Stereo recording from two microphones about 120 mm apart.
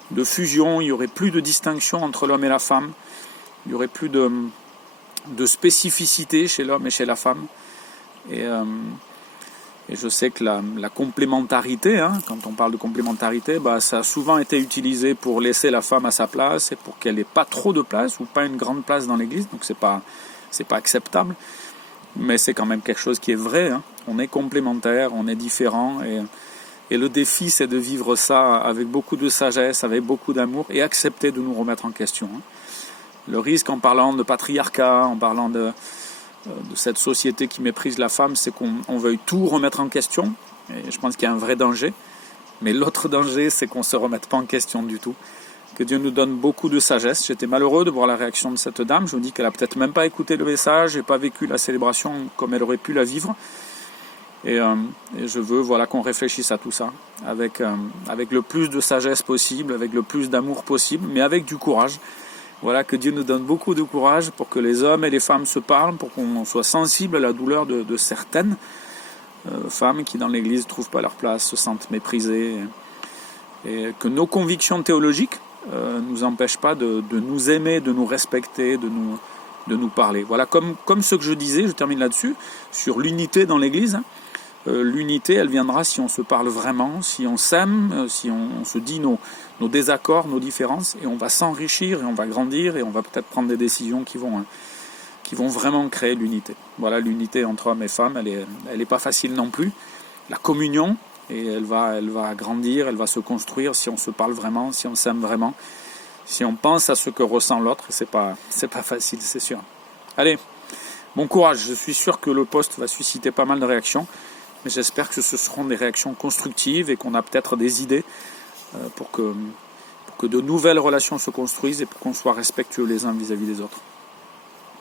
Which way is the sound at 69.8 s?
30° right (ahead or behind).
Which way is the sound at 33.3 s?
30° right (ahead or behind).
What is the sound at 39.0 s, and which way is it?
Speech, 30° right (ahead or behind).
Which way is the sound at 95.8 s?
20° right (ahead or behind).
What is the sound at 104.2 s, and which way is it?
Speech, 30° right (ahead or behind).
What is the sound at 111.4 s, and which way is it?
Speech, 20° right (ahead or behind).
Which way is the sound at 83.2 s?
30° right (ahead or behind).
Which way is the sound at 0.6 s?
35° right (ahead or behind).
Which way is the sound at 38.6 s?
40° right (ahead or behind).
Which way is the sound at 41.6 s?
30° right (ahead or behind).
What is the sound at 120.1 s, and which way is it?
Speech, 35° right (ahead or behind).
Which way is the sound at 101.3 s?
30° right (ahead or behind).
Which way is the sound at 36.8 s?
30° right (ahead or behind).